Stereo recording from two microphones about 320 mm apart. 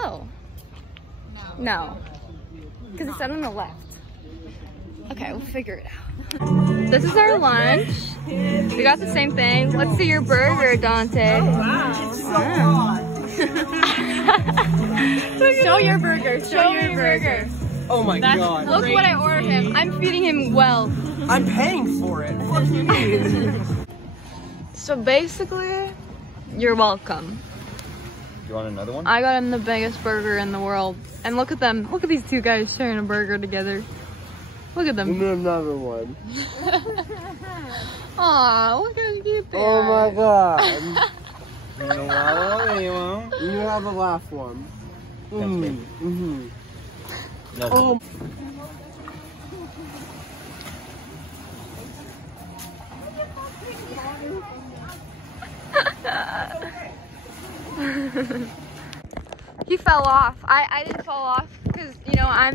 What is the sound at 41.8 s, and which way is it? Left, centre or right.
Chicken, centre.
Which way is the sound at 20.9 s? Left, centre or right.
Centre.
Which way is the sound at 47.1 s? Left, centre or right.
Centre.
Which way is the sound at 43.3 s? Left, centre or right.
Centre.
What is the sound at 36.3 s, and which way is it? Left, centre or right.
Speech, centre.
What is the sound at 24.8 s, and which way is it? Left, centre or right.
Speech, centre.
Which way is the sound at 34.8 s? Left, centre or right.
Centre.